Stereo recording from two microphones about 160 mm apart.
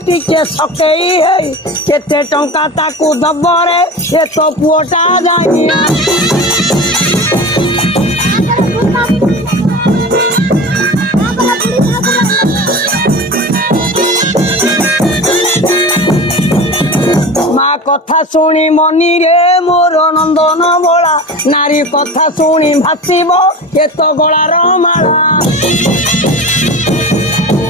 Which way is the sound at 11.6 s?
70° right (ahead or behind).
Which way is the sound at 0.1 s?
35° left (ahead or behind).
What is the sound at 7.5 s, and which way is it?
Music, 35° left (ahead or behind).